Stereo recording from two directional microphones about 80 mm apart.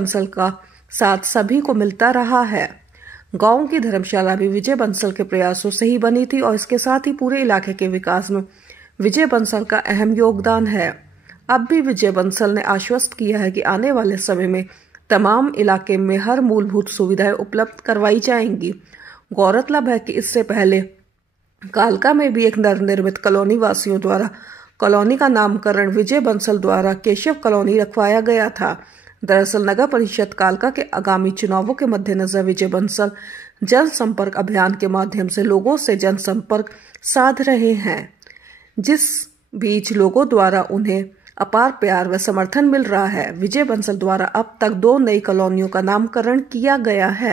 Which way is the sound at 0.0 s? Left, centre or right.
Right.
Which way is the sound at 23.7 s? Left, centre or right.
Right.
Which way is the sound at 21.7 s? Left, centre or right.
Right.